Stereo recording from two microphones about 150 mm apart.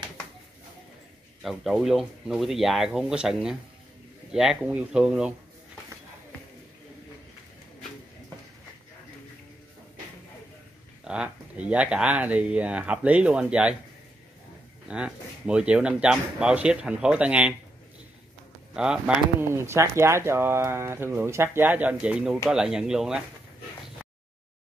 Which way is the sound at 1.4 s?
Centre (ahead or behind).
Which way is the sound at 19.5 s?
15° right (ahead or behind).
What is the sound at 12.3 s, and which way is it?
Speech, 10° right (ahead or behind).